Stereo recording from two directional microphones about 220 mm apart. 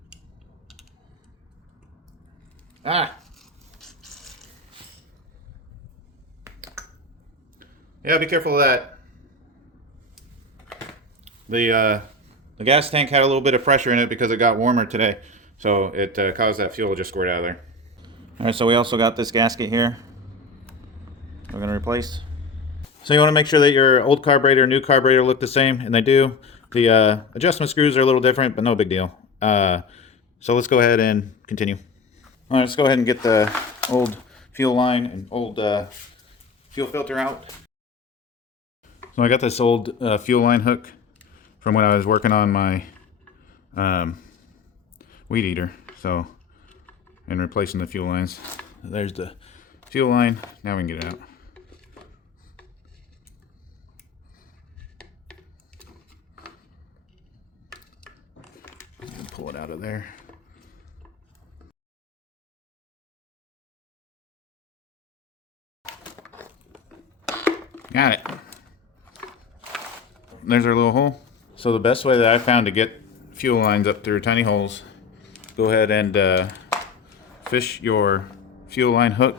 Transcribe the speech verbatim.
อ่ะYeah, be careful of that. The uh, the gas tank had a little bit of pressure in it because it got warmer today, so it uh, caused that fuel to just squirt out of there. All right, so we also got this gasket here we're going to replace. So you want to make sure that your old carburetor and new carburetor look the same, and they do. The uh, adjustment screws are a little different, but no big deal. Uh, so let's go ahead and continue. All right, let's go ahead and get the old fuel line and old uh, fuel filter out. So I got this old uh, fuel line hook from when I was working on my um, weed eater. So, and replacing the fuel lines. There's the fuel line. Now we can get it out. Pull it out of there. Got it. There's our little hole. So the best way that I found to get fuel lines up through tiny holes, go ahead and uh, fish your fuel line hook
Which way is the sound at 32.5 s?
25° left (ahead or behind).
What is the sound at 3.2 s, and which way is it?
Chopping, centre (ahead or behind).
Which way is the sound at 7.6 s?
40° right (ahead or behind).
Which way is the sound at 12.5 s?
25° right (ahead or behind).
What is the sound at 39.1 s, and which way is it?
Speech, 35° left (ahead or behind).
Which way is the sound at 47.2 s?
40° left (ahead or behind).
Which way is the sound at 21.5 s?
10° right (ahead or behind).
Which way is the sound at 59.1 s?
25° left (ahead or behind).